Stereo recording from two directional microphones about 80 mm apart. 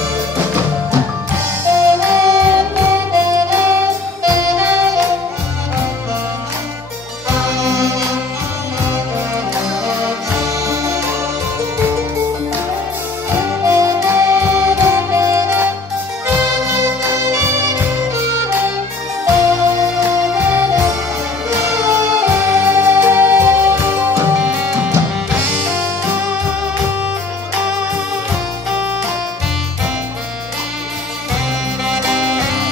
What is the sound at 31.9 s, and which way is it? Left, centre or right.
Music, centre.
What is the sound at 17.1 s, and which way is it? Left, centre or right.
Music, right.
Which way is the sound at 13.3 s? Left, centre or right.
Right.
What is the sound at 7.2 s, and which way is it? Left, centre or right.
Music, right.